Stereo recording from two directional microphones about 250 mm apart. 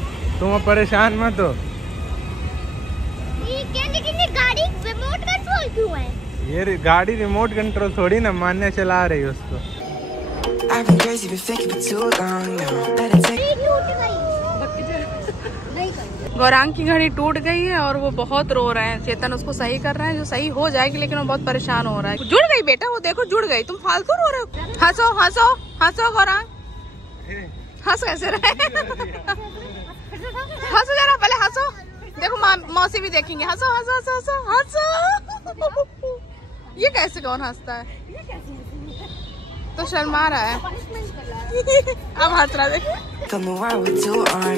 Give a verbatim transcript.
तुम परेशान मत हो। ये क्या, लेकिन ये गाड़ी रिमोट कंट्रोल क्यों है? ये गाड़ी रिमोट कंट्रोल थोड़ी ना, मान्य चला रही है उसको। गौरांग की घड़ी टूट गई है और वो बहुत रो रहे हैं। चेतन उसको सही कर रहे हैं, जो सही हो जाएगी, लेकिन वो बहुत परेशान हो रहा है। जुड़ गई बेटा, वो देखो जुड़ गई। तुम फालतू रो रहे हो। हंसो हंसो हंसो गौरांग, हंस कैसे रहे? हंसो जरा, पहले हंसो। देखो मौसी भी देखेंगे। हंसो हंसो हंसो हंसो हंसो। ये कैसे कौन हंसता है? तो शर्मा रहा है। अब हंस रहा है।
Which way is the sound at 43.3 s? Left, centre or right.
Centre.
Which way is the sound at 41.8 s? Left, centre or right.
Centre.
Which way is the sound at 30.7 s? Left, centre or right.
Centre.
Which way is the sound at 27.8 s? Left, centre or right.
Centre.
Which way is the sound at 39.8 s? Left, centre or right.
Centre.